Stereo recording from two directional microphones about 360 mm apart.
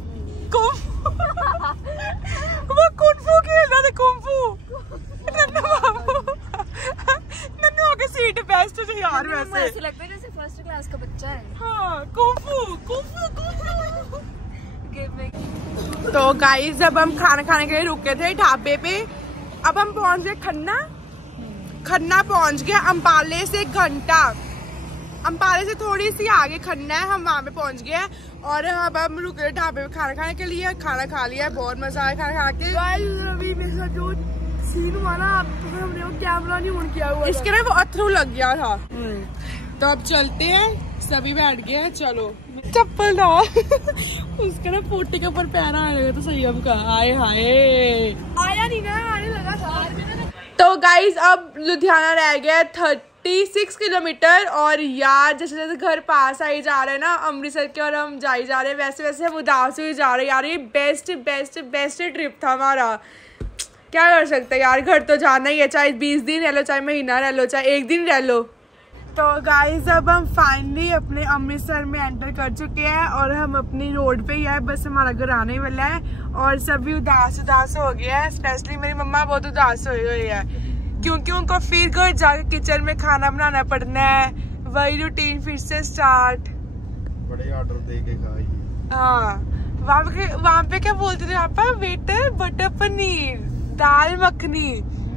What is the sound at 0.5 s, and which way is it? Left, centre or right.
Wail, centre.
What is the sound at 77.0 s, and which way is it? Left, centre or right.
Speech, right.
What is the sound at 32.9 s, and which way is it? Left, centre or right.
Speech, centre.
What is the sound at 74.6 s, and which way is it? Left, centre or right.
Speech, right.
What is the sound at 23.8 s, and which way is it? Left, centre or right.
Speech, centre.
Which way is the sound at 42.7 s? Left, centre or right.
Centre.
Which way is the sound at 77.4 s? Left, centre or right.
Centre.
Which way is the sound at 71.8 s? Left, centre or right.
Centre.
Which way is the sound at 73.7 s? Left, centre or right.
Centre.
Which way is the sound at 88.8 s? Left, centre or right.
Centre.